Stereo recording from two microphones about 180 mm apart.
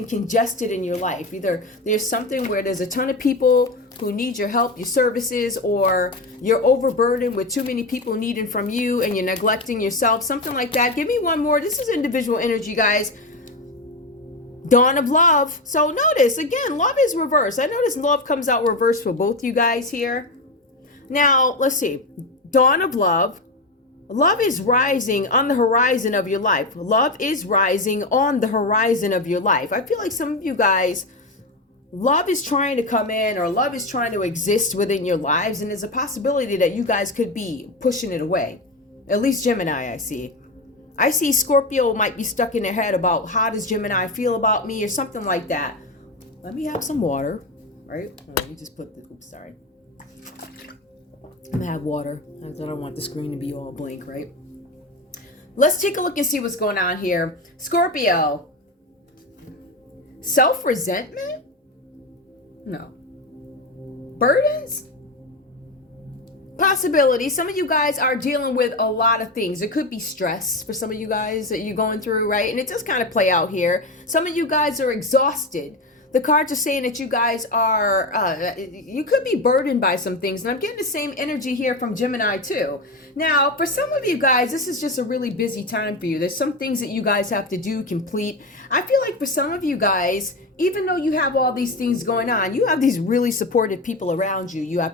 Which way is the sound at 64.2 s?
50° left (ahead or behind).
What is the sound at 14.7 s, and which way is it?
A woman's voice, 45° left (ahead or behind).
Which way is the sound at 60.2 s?
50° left (ahead or behind).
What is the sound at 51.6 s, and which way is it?
Speech, 45° left (ahead or behind).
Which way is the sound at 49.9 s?
50° left (ahead or behind).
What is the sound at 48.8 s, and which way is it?
Speech, 40° left (ahead or behind).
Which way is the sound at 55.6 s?
45° left (ahead or behind).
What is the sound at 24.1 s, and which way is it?
A woman's voice, 45° left (ahead or behind).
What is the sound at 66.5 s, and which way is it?
A woman's voice, 50° left (ahead or behind).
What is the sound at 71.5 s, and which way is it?
Speech, 50° left (ahead or behind).